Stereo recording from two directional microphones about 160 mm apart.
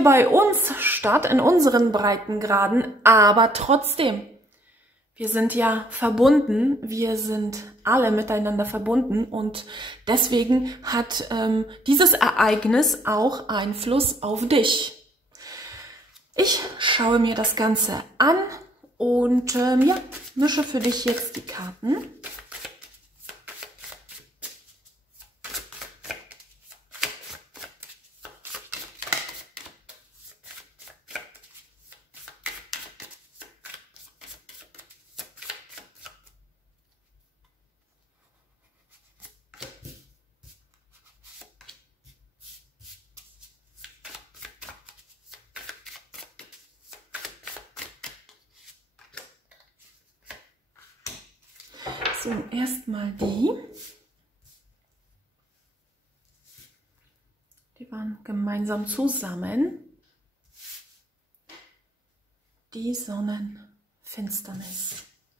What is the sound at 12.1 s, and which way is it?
A woman's voice, centre (ahead or behind).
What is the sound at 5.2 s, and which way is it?
Speech, 10° right (ahead or behind).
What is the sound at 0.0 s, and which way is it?
Speech, 15° right (ahead or behind).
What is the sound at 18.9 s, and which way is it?
Speech, 10° right (ahead or behind).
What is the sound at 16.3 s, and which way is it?
Speech, 25° right (ahead or behind).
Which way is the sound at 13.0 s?
20° right (ahead or behind).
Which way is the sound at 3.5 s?
40° right (ahead or behind).